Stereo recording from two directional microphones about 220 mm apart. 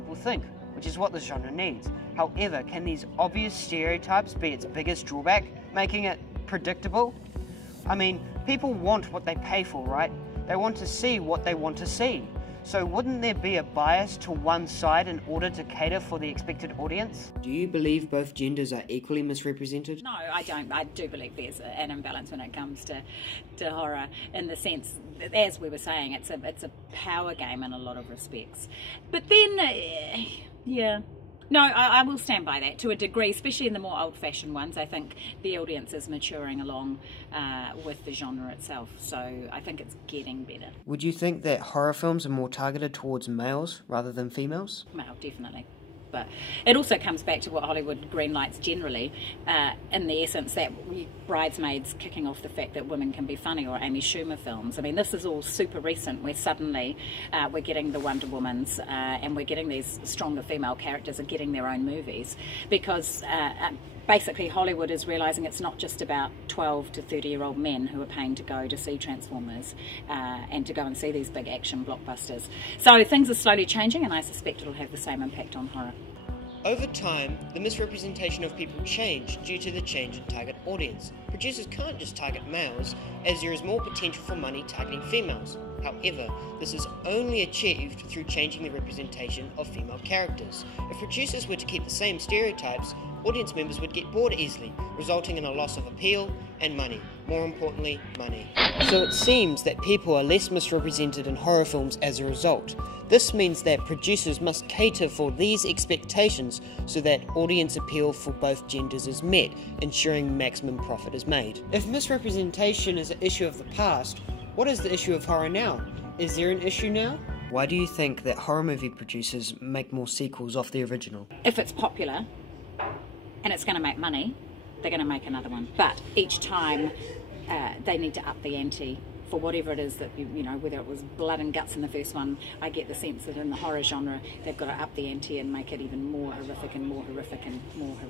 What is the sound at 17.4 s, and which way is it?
Speech, 30° left (ahead or behind).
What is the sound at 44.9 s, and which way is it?
A woman's voice, 10° right (ahead or behind).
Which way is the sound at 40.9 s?
25° left (ahead or behind).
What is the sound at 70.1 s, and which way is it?
A woman's voice, 10° right (ahead or behind).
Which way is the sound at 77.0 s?
40° left (ahead or behind).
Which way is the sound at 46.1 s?
10° right (ahead or behind).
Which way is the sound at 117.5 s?
30° left (ahead or behind).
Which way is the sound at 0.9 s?
15° left (ahead or behind).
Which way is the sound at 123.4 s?
10° right (ahead or behind).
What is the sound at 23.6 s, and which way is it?
A woman's voice, 10° right (ahead or behind).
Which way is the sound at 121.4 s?
10° right (ahead or behind).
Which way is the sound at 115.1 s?
50° left (ahead or behind).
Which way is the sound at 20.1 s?
10° right (ahead or behind).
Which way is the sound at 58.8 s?
10° right (ahead or behind).